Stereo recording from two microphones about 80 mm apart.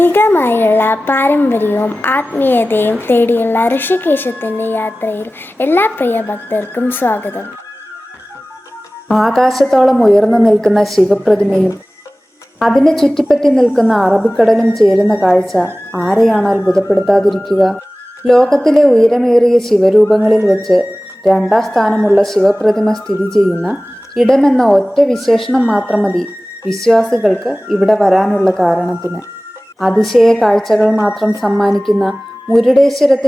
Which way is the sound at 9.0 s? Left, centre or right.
Centre.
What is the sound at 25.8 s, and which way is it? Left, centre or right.
Speech, centre.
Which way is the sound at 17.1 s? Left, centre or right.
Centre.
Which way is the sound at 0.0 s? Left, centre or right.
Left.